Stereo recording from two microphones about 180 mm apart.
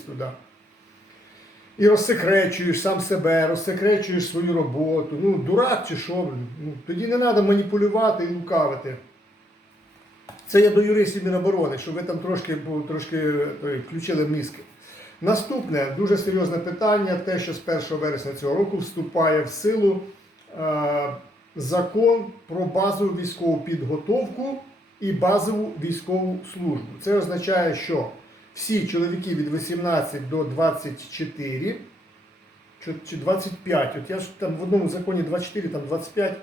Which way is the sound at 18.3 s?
15° left (ahead or behind).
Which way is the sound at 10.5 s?
15° left (ahead or behind).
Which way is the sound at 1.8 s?
20° left (ahead or behind).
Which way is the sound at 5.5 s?
15° left (ahead or behind).